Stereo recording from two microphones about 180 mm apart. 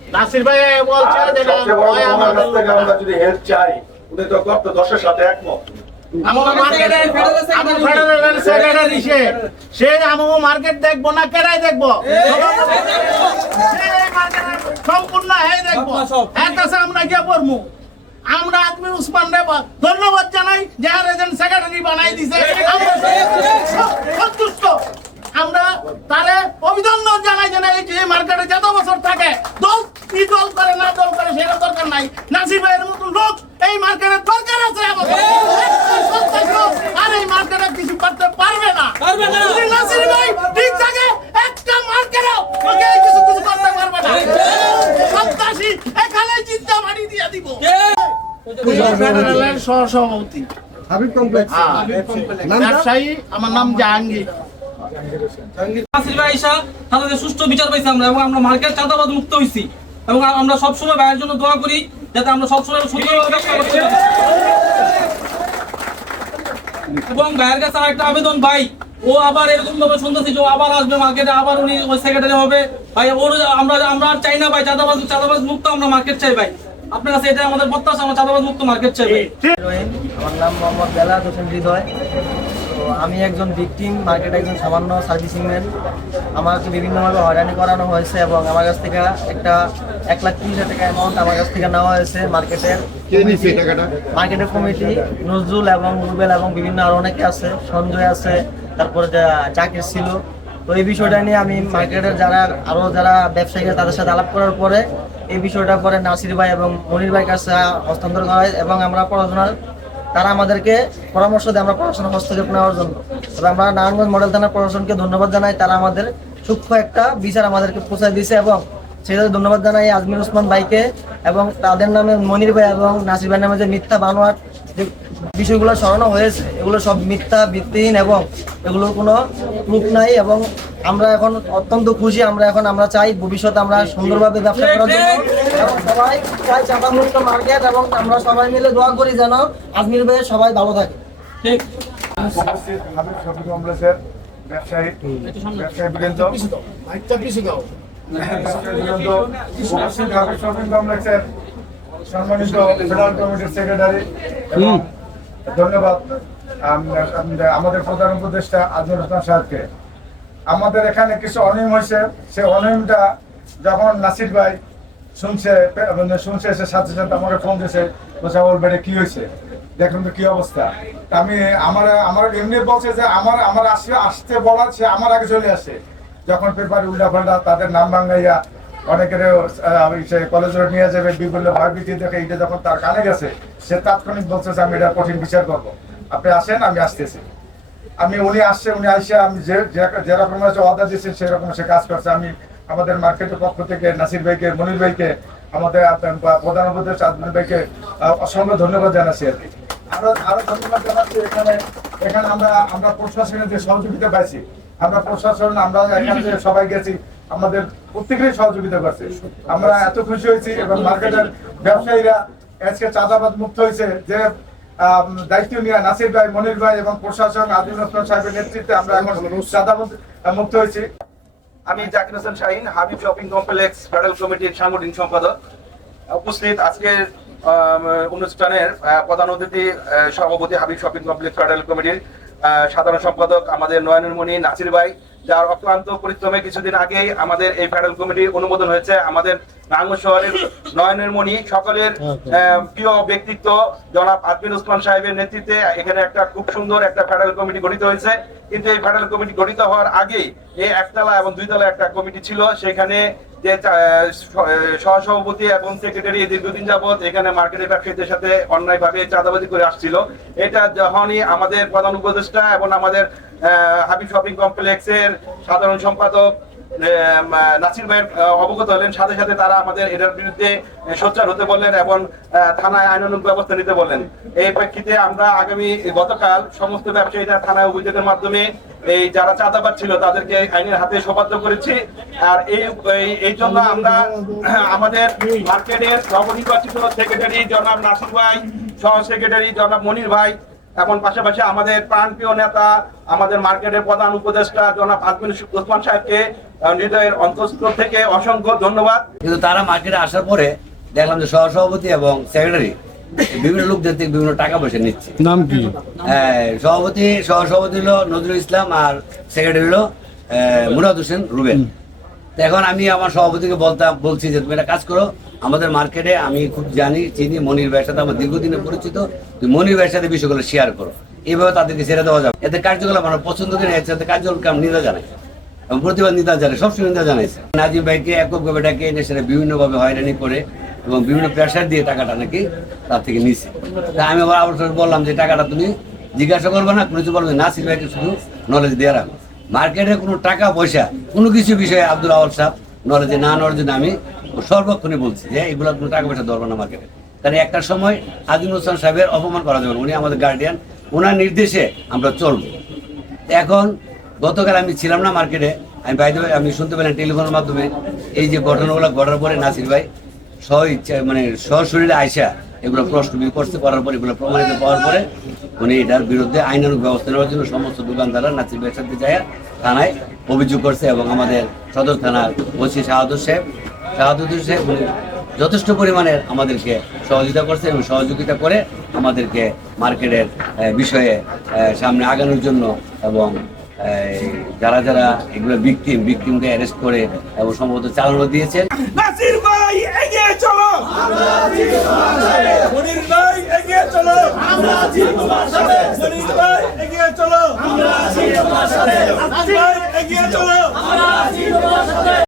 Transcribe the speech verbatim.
নাসির ভাই বলছে যে আমরা যদি হেল্প চাই উনি তো কত দশের সাথে একমত। সে আমগো মার্কেট দেখবো না কেরাই দেখবো সম্পূর্ণ হয়ে দেখবো এর কাছে আমরা গিয়ে পড়বো। আমরা আদমি উসমান রে ধন্যবাদ জানাই যে রেজেন্ট সেক্রেটারি বানাই দিছে, সন্তুষ্ট। আমরা তারে অভিনন্দন জানাই যে এই যে মার্কেটে যত বছর থাকে দল কি দল করে না দল করে সেটা দরকার নাই। নাসির ভাইয়ের মতো লোক এই মার্কেটে দরকার আছে আর এই মার্কেটে কিছু করতে পারবে না। নাসির ভাই ঠিক থাকে একটা মার্কেটে ওকে কিছু কিছু করতে পারবে না। সন্ত্রাসী এখানে চিন্তা বাড়ি দিয়ে দিব। ফেডারেলের সহসভাপতি হাবিব কমপ্লেক্স ব্যবসায়ী, আমার নাম জাহাঙ্গীর। নাসির ভাই ঈশা তাদের সুষ্ঠু বিচার পাইছি আমরা এবং আমরা মার্কেট চাঁদাবাদ মুক্ত হইছি এবং আমরা সবসময় ভাইয়ের জন্য দোয়া করি যাতে আমরা সবসময় সুন্দরভাবে ব্যবসা করতে পারি। এবং ভাইয়ের কাছে একটা আবেদন, ভাই ও আবার এরকম ভাবে শুনতেছি যে আবার আসবে মার্কেটে, আবার উনি ওই সেক্রেটারি হবে। ভাই ওর আমরা আমরা চাই না ভাই চাঁদাবাজ চাঁদাবাজ মুক্ত আমরা মার্কেট চাই ভাই। আপনার কাছে এটা আমাদের প্রত্যাশা, আমরা চাঁদাবাজ মুক্ত মার্কেট চাই ভাই। আমার নাম মোহাম্মদ বেলাল হোসেন হৃদয়। তো আমি একজন ভিকটিম, মার্কেটে একজন সামান্য সার্ভিসিং ম্যান। আমাকে বিভিন্নভাবে হয়রানি করানো হয়েছে এবং আমার কাছ থেকে একটা এক লাখ তিরিশ হাজার টাকা অ্যামাউন্ট আমার কাছ থেকে নেওয়া হয়েছে মার্কেটের মার্কেটের কমিটি নজরুল এবং রুবেল এবং বিভিন্ন আরো অনেকে আছে, সঞ্জয় আছে, তারপরে জাকির ছিল। তো এই বিষয়টা নিয়ে আমি মার্কেটের যারা আরো যারা ব্যবসায়ীরা তাদের সাথে আলাপ করার পরে এই বিষয়টা পরে নাসির ভাই এবং মনির ভাইয়ের কাছে হস্তান্তর করা হয় এবং আমরা পড়াশোনার তারা আমাদেরকে পরামর্শ দেয় আমরা পড়াশোনা হস্তক্ষেপ নেওয়ার জন্য। তবে আমরা নারায়ণগঞ্জ মডেল থানার প্রশাসনকে ধন্যবাদ জানাই, তারা আমাদের সূক্ষ্ম একটা বিচার আমাদেরকে পৌঁছায় দিয়েছে এবং সেটা ধন্যবাদ জানাই আজমির ওসমান ভাইকে এবং তাদের নামে মনির ভাই এবং নাসির ভাইয়ের নামে যে মিথ্যা বানোয়াট যে বিষয়গুলো সরানো হয়েছে এগুলো সব মিথ্যা, ভিত্তিহীন এবং এগুলোর কোনো প্রুফ নাই। এবং আমরা এখন অত্যন্ত খুশি। আমরা এখন আমরা চাই ভবিষ্যতে আমরা সুন্দরভাবে ব্যবসা করার জন্য এবং সবাই চাই চাঁদামুক্ত মার্কেট এবং আমরা সবাই মিলে দোয়া করি যেন আজমির ভাই সবাই ভালো থাকে। ঠিক ব্যবসায়ী ব্যবসায়ী বৃন্দ শপিং কমপ্লেক্সের সম্মানিত ফেডারেল কমিটির সেক্রেটারি, ধন্যবাদ আমাদের প্রধান উপদেষ্টা আজমল হোসেন সাহেবকে। আমাদের এখানে কিছু অনিয়ম হয়েছে, সে অনিয়মটা যখন নাসির ভাই শুনছে শুনছে সে সাথে সাথে আমাকে ফোন দিয়েছে, বলছে বেড়ে কি হয়েছে দেখুন তো কি অবস্থা। আমি আমার আমার এমনি বলছে যে আমার আমার আসতে আসতে বলা সে আমার আগে চলে আসে। যখন পেপার উল্টা পাল্টা তাদের নাম ভাঙাইয়া অনেকের কলেজ রোড নিয়ে যাবে বিভিন্ন ভয়ভীতি দেখে এটা যখন তার কানে গেছে সে তাৎক্ষণিক বলছে যে আমি এটা কঠিন বিচার করবো, আপনি আসেন আমি আসতেছি। আমি উনি আসছে উনি আসে আমি যে যেরকম অর্ডার দিয়েছেন সেরকম সে কাজ করছে। আমি আমাদের মার্কেটের পক্ষ থেকে নাসির ভাইকে, মনির ভাইকে, আমাদের প্রধান উপদেষ্টা আজমির ভাইকে অসংখ্য ধন্যবাদ জানাচ্ছি। আর কি আরো আরো ধন্যবাদ জানাচ্ছি এখানে এখানে আমরা আমরা প্রশাসনের যে সহযোগিতা পাইছি, আমরা প্রশাসন আমরা এখানে যে সবাই গেছি আমাদের প্রত্যেকেরই সহযোগিতা করছে। আমরা এত খুশি হয়েছি এবং মার্কেটের ব্যবসায়ীরা আজকে চাঁদাবাদ মুক্ত হয়েছে। যে দায়িত্ব নিয়ে নাসির ভাই, মনির ভাই এবং প্রশাসন আজিজুল ওসমান সাহেবের নেতৃত্বে আমরা এখন চাঁদাবাদ মুক্ত হয়েছি। আমি Zakir Hossain Shahin, Habib shopping complex federal কমিটির সাংগঠনিক সম্পাদক। উপস্থিত আজকের অনুষ্ঠানের প্রধান অতিথি সভাপতি হাবিব শপিং কমপ্লেক্স ফেডারেল কমিটির সাধারণ সম্পাদক আমাদের নয়নুল মনি নাসির ভাই, যার অক্লান্ত পরিশ্রমে কিছুদিন আগেই আমাদের এই ফেডারেল কমিটির অনুমোদন হয়েছে। আমাদের নারায়ণগঞ্জ শহরের নয়নুল মনি সকলের প্রিয় ব্যক্তিত্ব জনাব আদমিন ওসমান সাহেবের নেতৃত্বে এখানে একটা খুব সুন্দর একটা ফেডারেল কমিটি গঠিত হয়েছে। কিন্তু এই ফেডারেল কমিটি গঠিত হওয়ার আগেই এই একতলা এবং দুইতলা একটা কমিটি ছিল। সেখানে যে সহসভাপতি এবং সেক্রেটারি দীর্ঘদিন যাবৎ এখানে মার্কেটের ব্যবসায়ীদের সাথে অন্যায়ভাবে চাঁদাবাজি করে আসছিল। এটা যখনই আমাদের প্রধান উপদেষ্টা এবং আমাদের হাবিব শপিং কমপ্লেক্সের সাধারণ সম্পাদক নাসির ভাইয়ের অবগত হলেন, সাথে সাথে তারা আমাদের এটার বিরুদ্ধে সোচ্চার হতে বললেন এবং থানায় আইনানুগ ব্যবস্থা নিতে বললেন। এই প্রেক্ষিতে আমরা আগামী গতকাল সমস্ত ব্যবসায়ীরা থানায় অভিযোগের মাধ্যমে এই যারা চাঁদাবাজ ছিল তাদেরকে আইনের হাতে সোপর্দ করেছি। আর এই এই জন্য আমরা আমাদের মার্কেটের নবনির্বাচিত সেক্রেটারি জনাব নাসির ভাই, সহ সেক্রেটারি জনাব মনির ভাই এবং পাশাপাশি আমাদের প্রাণপ্রিয় নেতা আমাদের মার্কেটের প্রধান উপদেষ্টা জনাব আদমিন ওসমান সাহেবকে হৃদয়ের অন্তঃস্থল থেকে অসংখ্য ধন্যবাদ। কিন্তু তারা মার্কেটে আসার পরে দেখলাম যে সহসভাপতি এবং সেক্রেটারি বিভিন্ন লোকদের থেকে বিভিন্ন টাকা পয়সা নিচ্ছে। নাম কি? সভাপতি সহসভাপতি হলো নজরুল ইসলাম আর সেক্রেটারি হলো মুরাদ হোসেন রুবেল। এখন আমি আমার সভাপতিকে বলতাম বলছি যে তুমি একটা কাজ করো, আমাদের মার্কেটে আমি খুব জানি চিনি মনির ভাইয়ের সাথে আমার দীর্ঘদিনে পরিচিত, তুমি মনির ভাইয়ের সাথে বিষয়গুলো শেয়ার করো, এইভাবে তাদেরকে ছেড়ে দেওয়া যাবে। এতে কার্যকলাপ আমরা পছন্দ করি, এর সাথে কার্যকলাপ নিন্দা জানাই এবং প্রতিবাদ নিন্দা জানাই, সবসময় নিন্দা জানাইছে। নাজিম ভাইকে এককভাবে ডাকে এনে সেটা বিভিন্নভাবে হয়রানি করে এবং বিভিন্ন প্রেশার দিয়ে টাকাটা নাকি তার থেকে নিছে। তা আমি আবার অবসর বললাম যে টাকাটা তুমি জিজ্ঞাসা করবে না, কোনো কিছু বলবে, নাসির ভাইকে শুধু নলেজ দিয়ে রাখো। মার্কেটে কোনো টাকা পয়সা কোনো কিছু বিষয়ে আব্দুল আওয়াল সাহেব নলেজে না নেওয়ার জন্য আমি সর্বক্ষণে বলছি যে এগুলো কোনো টাকা পয়সা ধরবো না মার্কেটে। কারণ একটা সময় আজিজুল ওসমান সাহেবের অপমান করা যাবে, উনি আমাদের গার্ডিয়ান, ওনার নির্দেশে আমরা চলবো। এখন গতকাল আমি ছিলাম না মার্কেটে, আমি বাইরে আমি শুনতে পেলাম টেলিফোনের মাধ্যমে এই যে ঘটনাগুলো ঘটার পরে নাসির ভাই সহ ইচ্ছা মানে সশরীরে আয়সা এগুলো প্রশ্ন করতে করার পরে এগুলো প্রমাণিত পাওয়ার পরে উনি এটার বিরুদ্ধে আইনানুগ ব্যবস্থা নেওয়ার জন্য সমস্ত দোকানদাররা নাসির ভাইয়ের সাথে যায় থানায় অভিযোগ করছে এবং আমাদের সদর থানার ওসি শাহাদুর সাহেব শাহাদুর সাহেব উনি যথেষ্ট পরিমাণে আমাদেরকে সহযোগিতা করছে এবং সহযোগিতা করে আমাদেরকে মার্কেটের বিষয়ে সামনে আগানোর জন্য এবং যারা যারা এগুলো ভিকটিম ভিকটিমকে অ্যারেস্ট করে এবং সম্ভবত চালানো দিয়েছেন। নাসির ভাই এগিয়ে চলো, আমরা আছি তোমার সাথে। মনির ভাই এগিয়ে চলো, আমরা আছি তোমার সাথে। মনির ভাই এগিয়ে চলো, আমরা আছি তোমার সাথে। নাসির ভাই এগিয়ে চলো, আমরা আছি তোমার সাথে।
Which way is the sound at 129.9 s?
Centre (ahead or behind).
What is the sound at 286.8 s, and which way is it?
A man's voice, 35° left (ahead or behind).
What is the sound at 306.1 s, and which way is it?
A man's voice, 10° left (ahead or behind).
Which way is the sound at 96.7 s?
Centre (ahead or behind).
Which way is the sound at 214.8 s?
10° left (ahead or behind).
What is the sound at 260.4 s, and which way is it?
Speech, 20° left (ahead or behind).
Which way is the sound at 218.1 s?
5° left (ahead or behind).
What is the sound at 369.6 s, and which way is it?
A man's voice, 5° left (ahead or behind).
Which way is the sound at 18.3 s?
Centre (ahead or behind).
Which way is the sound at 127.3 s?
5° left (ahead or behind).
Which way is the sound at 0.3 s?
5° left (ahead or behind).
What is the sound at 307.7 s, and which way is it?
A man's voice, 10° left (ahead or behind).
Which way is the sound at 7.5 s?
Centre (ahead or behind).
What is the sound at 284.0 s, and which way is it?
A man's voice, 25° left (ahead or behind).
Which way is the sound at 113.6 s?
Centre (ahead or behind).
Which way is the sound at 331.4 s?
5° left (ahead or behind).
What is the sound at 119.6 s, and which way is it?
A man's voice, 5° left (ahead or behind).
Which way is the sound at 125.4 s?
Centre (ahead or behind).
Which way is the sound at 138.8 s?
25° right (ahead or behind).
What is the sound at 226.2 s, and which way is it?
Speech, 20° left (ahead or behind).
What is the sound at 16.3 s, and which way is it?
Speech, centre (ahead or behind).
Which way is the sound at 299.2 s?
10° left (ahead or behind).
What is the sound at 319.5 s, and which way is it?
A man's voice, centre (ahead or behind).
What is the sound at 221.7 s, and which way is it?
Speech, 15° left (ahead or behind).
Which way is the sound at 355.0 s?
5° left (ahead or behind).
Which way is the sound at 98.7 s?
Centre (ahead or behind).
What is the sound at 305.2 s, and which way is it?
A man's voice, 25° left (ahead or behind).